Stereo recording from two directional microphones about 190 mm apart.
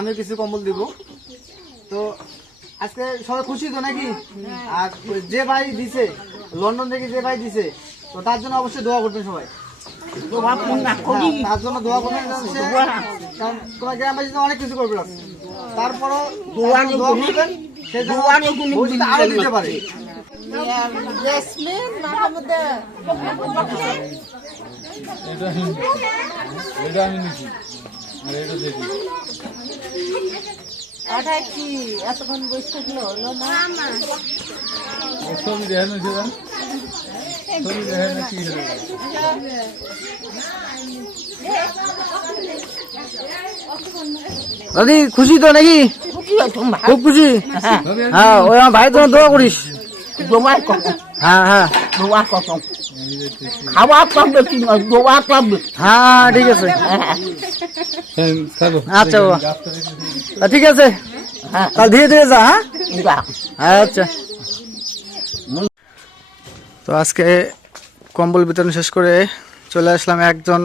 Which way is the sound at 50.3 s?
5° right (ahead or behind).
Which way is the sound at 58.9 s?
5° left (ahead or behind).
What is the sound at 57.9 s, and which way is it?
Speech, 45° right (ahead or behind).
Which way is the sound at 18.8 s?
10° left (ahead or behind).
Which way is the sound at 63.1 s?
5° right (ahead or behind).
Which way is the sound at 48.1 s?
10° left (ahead or behind).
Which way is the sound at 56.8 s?
10° right (ahead or behind).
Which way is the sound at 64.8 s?
90° right.